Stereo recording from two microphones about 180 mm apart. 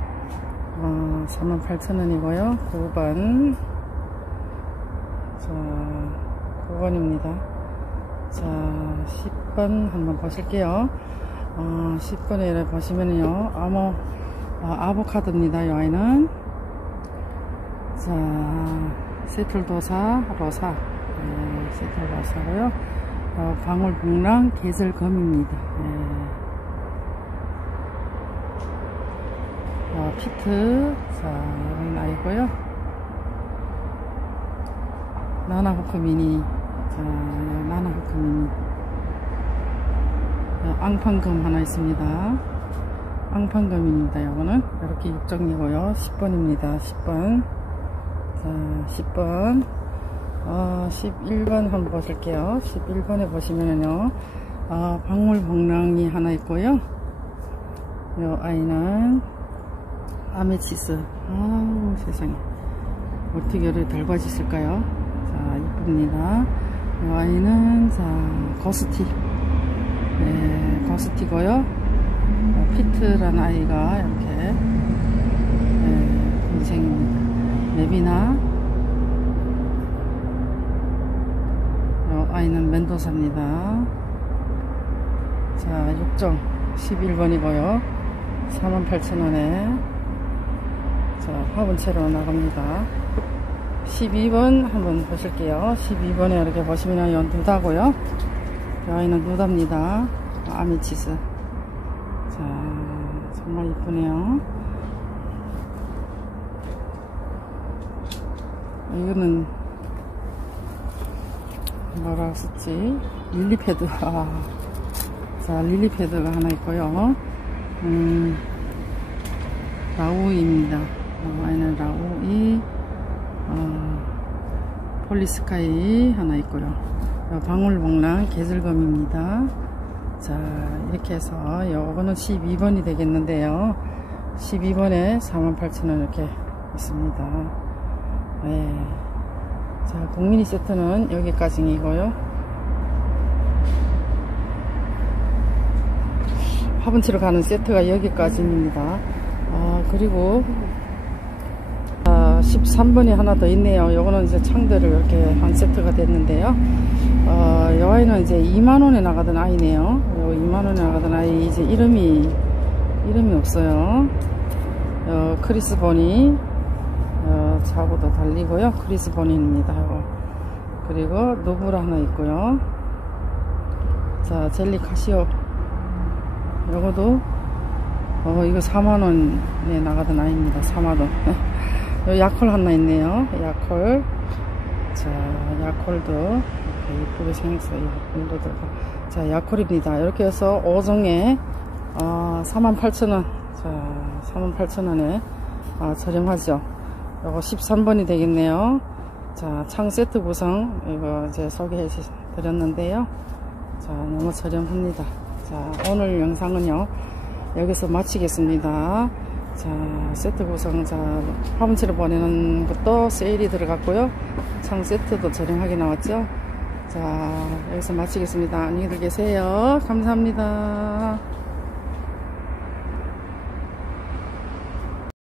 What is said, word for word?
어, 사만 팔천 원이고요. 구 번. 자, 구 번입니다. 자, 십 번 한번 보실게요. 어, 십 번에 이렇게 보시면요. 아모, 어, 아보카도입니다. 이 아이는. 자, 세틀도사, 로사. 네, 세틀로사고요. 어, 방울복랑 개슬검입니다. 네. 어, 피트. 자, 이런 아이고요. 나나호크 미니. 자, 나나호크 미니. 어, 앙팡금 하나 있습니다. 앙팡금입니다. 요거는 이렇게 육종이고요. 십 번입니다. 십 번. 자, 십 번. 어, 십일 번 한번 보실게요. 십일 번에 보시면은요, 어, 방울복랑이 하나 있고요. 요 아이는 아메치스. 아, 세상에. 어떻게 이렇게 달궈졌을까요? 자, 이쁩니다. 요 아이는, 자, 거스티. 네, 거스티고요. 어, 피트라는 아이가 이렇게, 네, 인생입니다. 메비나. 요 아이는 멘도사입니다. 자, 육종. 십일 번이고요. 사만 팔천 원에. 자, 화분채로 나갑니다. 십이 번 한번 보실게요. 십이 번에 이렇게 보시면 이 누다고요. 이 아이는 누다입니다. 아메치스. 자, 정말 이쁘네요. 이거는 뭐라고 썼지? 릴리패드. 아, 자, 릴리패드가 하나 있고요. 음, 라우이입니다. 어, 아이는 라우이. 어, 폴리스카이 하나 있고요. 방울복랑 개슬검입니다. 자, 이렇게 해서 요거는 십이 번이 되겠는데요. 십이 번에 사만 팔천 원 이렇게 있습니다. 네. 자, 공미니 세트는 여기까지이고요. 화분치로 가는 세트가 여기까지입니다. 아, 그리고 아, 십삼 번이 하나 더 있네요. 요거는 이제 창들을 이렇게 한 세트가 됐는데요. 어, 이 아이는 이제 이만 원에 나가던 아이네요. 요 이만 원에 나가던 아이, 이제 이름이, 이름이 없어요. 어, 크리스보니, 어, 자고도 달리고요. 크리스보니입니다. 그리고 노브라 하나 있고요. 자, 젤리 카시오. 요거도, 어, 이거 사만 원에 나가던 아이입니다. 사만 원. 요 야콜 하나 있네요. 야콜. 자, 야콜도 이렇게 이쁘게 생겼어요. 인도들과. 자, 야콜입니다. 이렇게 해서 오 종에 어, 사만 팔천 원. 자, 사만 팔천 원에 어, 저렴하죠. 요거 십삼 번이 되겠네요. 자, 창 세트 구성 이거 이제 소개해 드렸는데요. 자, 너무 저렴합니다. 자, 오늘 영상은요 여기서 마치겠습니다. 자, 세트 구성, 자, 화분치로 보내는 것도 세일이 들어갔고요. 창 세트도 저렴하게 나왔죠. 자, 여기서 마치겠습니다. 안녕히 계세요. 감사합니다.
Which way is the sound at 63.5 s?
Centre (ahead or behind).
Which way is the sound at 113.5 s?
10° left (ahead or behind).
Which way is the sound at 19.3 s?
10° left (ahead or behind).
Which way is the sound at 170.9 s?
5° left (ahead or behind).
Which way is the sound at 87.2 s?
Centre (ahead or behind).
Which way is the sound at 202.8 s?
Centre (ahead or behind).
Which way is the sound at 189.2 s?
Centre (ahead or behind).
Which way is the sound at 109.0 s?
15° left (ahead or behind).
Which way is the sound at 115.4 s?
10° left (ahead or behind).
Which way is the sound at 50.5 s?
10° left (ahead or behind).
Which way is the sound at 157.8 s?
5° left (ahead or behind).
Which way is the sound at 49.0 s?
10° left (ahead or behind).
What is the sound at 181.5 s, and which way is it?
Speech, 10° left (ahead or behind).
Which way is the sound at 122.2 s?
Centre (ahead or behind).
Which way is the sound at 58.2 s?
10° left (ahead or behind).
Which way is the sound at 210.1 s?
Centre (ahead or behind).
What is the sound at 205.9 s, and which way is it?
Speech, 10° left (ahead or behind).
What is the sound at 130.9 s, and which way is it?
Speech, 5° right (ahead or behind).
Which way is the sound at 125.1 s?
Centre (ahead or behind).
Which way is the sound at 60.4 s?
10° left (ahead or behind).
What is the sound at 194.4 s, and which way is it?
Speech, 5° left (ahead or behind).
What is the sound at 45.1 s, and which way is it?
Speech, 10° left (ahead or behind).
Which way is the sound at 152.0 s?
Centre (ahead or behind).